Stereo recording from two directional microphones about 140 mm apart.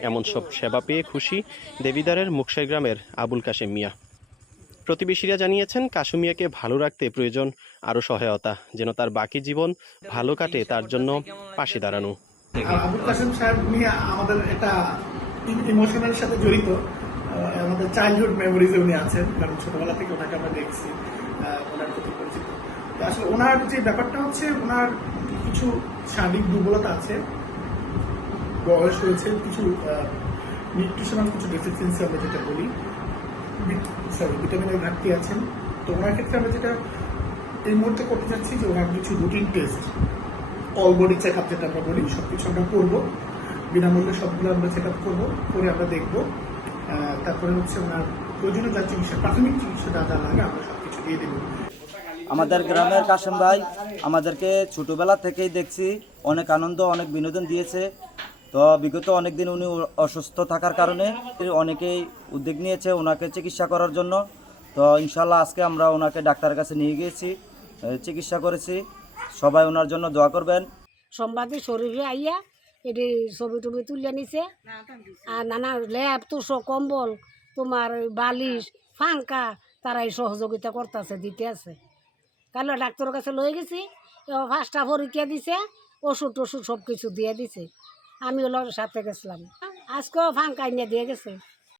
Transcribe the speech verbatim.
এমন সব সেবা পেয়ে খুশি দেবিদ্বারের মুকসাই গ্রামের আবুল কাশেম মিয়া। প্রতিবেশীরা জানিয়েছেন কাশু মিয়াকে ভালো রাখতে প্রয়োজন আরও সহায়তা, যেন তার বাকি জীবন ভালো কাটে, তার জন্য পাশে দাঁড়ানো। আবুল কাশেম সাহেব মিয়া আমাদের একটা ইমোশনের সাথে জড়িত, আমাদের চাইল্ডহুড মেমোরিজে উনি আছেন, কারণ ছোটবেলা থেকে ওনাকে আমরা দেখছি, ওনার প্রতি পরিচিত। তো আসলে ওনার যে ব্যাপারটা হচ্ছে, ওনার কিছু শারীরিক দুর্বলতা আছে, বয়স হয়েছে, কিছু নিউট্রিশনাল কিছু ডেফিসিয়েন্সি আমরা যেটা বলি, সরি ভিটামিনের ঘাটতি আছেন। তো ওনার ক্ষেত্রে আমরা যেটা এই মুহূর্তে করতে চাচ্ছি যে ওনার কিছু routine test, all body check up যেটা আমরা বলি, সবকিছু আমরা করবো বিনামূল্যে, সবগুলো আমরা চেক আপ করবো, করে আমরা দেখবো। তারপরে হচ্ছে ওনার প্রয়োজনীয় যা চিকিৎসা, প্রাথমিক চিকিৎসা যা যা লাগে আমরা সবকিছু দিয়ে দেবো। আমাদের গ্রামের কাশেম ভাই আমাদেরকে ছোটোবেলা থেকেই দেখছি অনেক আনন্দ, অনেক বিনোদন দিয়েছে। তো বিগত অনেক দিন উনি অসুস্থ থাকার কারণে অনেকেই উদ্যোগ নিয়েছে ওনাকে চিকিৎসা করার জন্য। তো ইনশাল্লাহ আজকে আমরা ওনাকে ডাক্তারের কাছে নিয়ে গিয়েছি, চিকিৎসা করেছি। সবাই ওনার জন্য দোয়া করবেন। সম্বাদে শরীরে আইয়া এটি ছবি টবি তুলে নিছে, আর নানা ল্যাব তুষো কম্বল তোমার বালিশ ফাঙ্কা তারা এই সহযোগিতা করতেছে, দিতে আছে। কালো ডাক্তারের কাছে লয়ে গেছি, ফার্স্টটা পরীক্ষা দিছে, ওষুধ টষুধ সব কিছু দিয়ে দিছে। আমি ওর সাথে গেছিলাম, আজকেও ফাঙ্কা এনে দিয়ে গেছে।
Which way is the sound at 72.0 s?
40° right (ahead or behind).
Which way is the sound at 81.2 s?
40° right (ahead or behind).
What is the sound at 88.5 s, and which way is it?
A woman's voice, 40° right (ahead or behind).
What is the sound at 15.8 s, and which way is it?
A man's voice, 10° left (ahead or behind).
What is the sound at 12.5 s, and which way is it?
A man's voice, centre (ahead or behind).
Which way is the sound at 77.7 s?
40° right (ahead or behind).